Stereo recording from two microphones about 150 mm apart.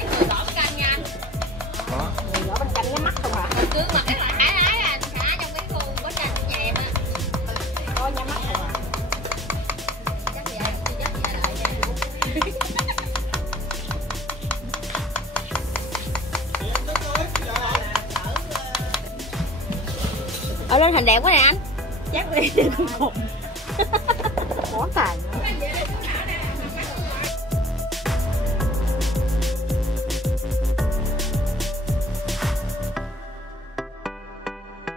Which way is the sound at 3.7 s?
65° right (ahead or behind).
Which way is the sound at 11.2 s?
10° left (ahead or behind).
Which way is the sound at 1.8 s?
Centre (ahead or behind).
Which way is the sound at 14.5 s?
10° left (ahead or behind).